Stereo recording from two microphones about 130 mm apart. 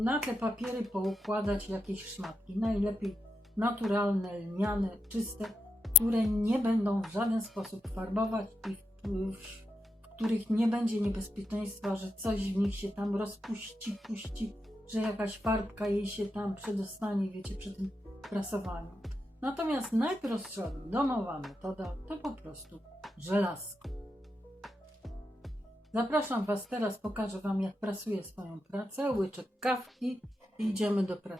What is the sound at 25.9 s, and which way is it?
Speech, 15° right (ahead or behind).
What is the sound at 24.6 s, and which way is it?
Music, centre (ahead or behind).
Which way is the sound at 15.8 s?
Centre (ahead or behind).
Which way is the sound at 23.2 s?
15° right (ahead or behind).